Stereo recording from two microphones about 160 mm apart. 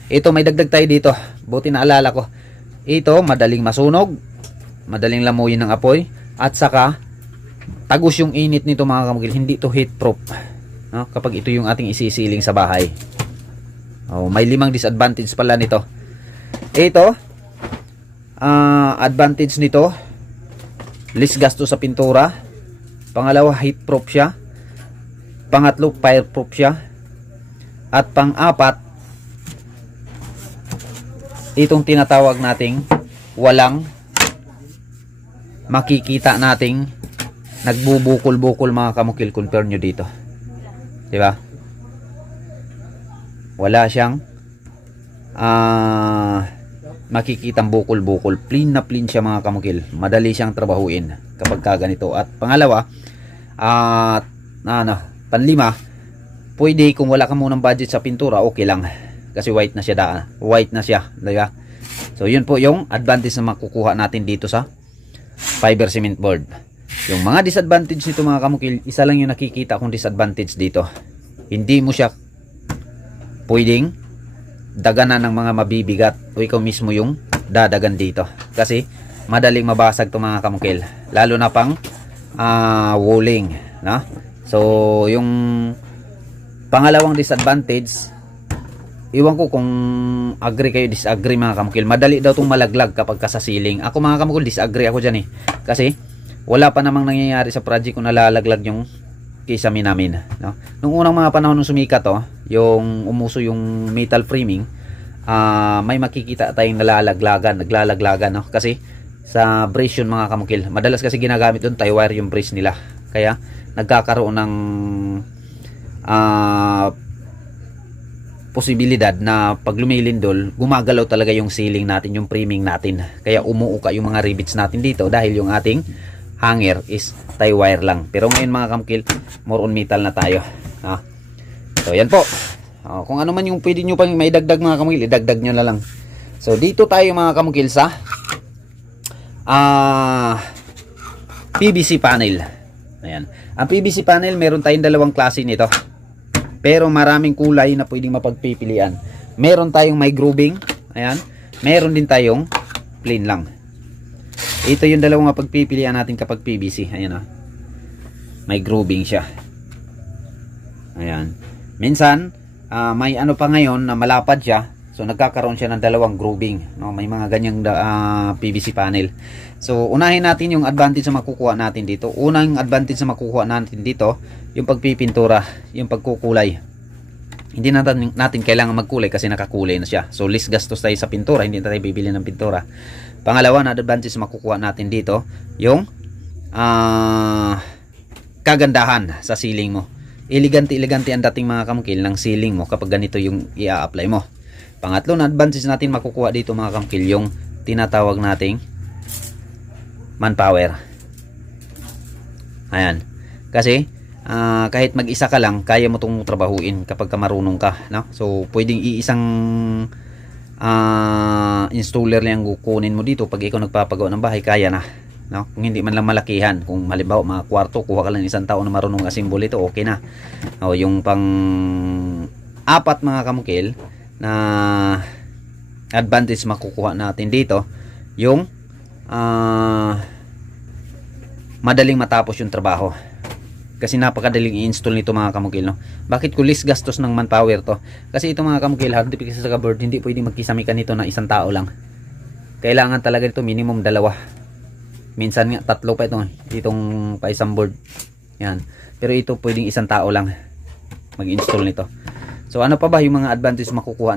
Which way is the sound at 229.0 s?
5° right (ahead or behind).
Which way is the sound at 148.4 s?
35° right (ahead or behind).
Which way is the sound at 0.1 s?
Centre (ahead or behind).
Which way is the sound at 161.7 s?
10° right (ahead or behind).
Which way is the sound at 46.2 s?
10° right (ahead or behind).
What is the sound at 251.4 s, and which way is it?
Speech, 10° right (ahead or behind).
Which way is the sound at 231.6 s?
5° right (ahead or behind).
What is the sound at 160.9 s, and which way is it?
Speech, 10° right (ahead or behind).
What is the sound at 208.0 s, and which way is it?
Speech, 5° right (ahead or behind).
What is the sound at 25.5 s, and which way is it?
Speech, 10° right (ahead or behind).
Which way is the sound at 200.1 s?
5° right (ahead or behind).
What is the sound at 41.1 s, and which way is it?
Speech, 10° right (ahead or behind).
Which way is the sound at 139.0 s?
5° right (ahead or behind).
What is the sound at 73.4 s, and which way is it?
A man's voice, 10° right (ahead or behind).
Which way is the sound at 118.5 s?
10° right (ahead or behind).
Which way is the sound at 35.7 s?
10° right (ahead or behind).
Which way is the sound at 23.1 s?
10° right (ahead or behind).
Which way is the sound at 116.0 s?
10° right (ahead or behind).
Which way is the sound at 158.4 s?
10° right (ahead or behind).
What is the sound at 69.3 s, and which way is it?
A man's voice, 10° right (ahead or behind).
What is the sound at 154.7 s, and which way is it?
Speech, 10° right (ahead or behind).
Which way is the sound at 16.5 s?
10° right (ahead or behind).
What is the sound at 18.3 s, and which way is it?
Speech, 10° right (ahead or behind).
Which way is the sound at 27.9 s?
10° right (ahead or behind).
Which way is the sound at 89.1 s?
15° right (ahead or behind).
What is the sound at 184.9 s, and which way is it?
Speech, centre (ahead or behind).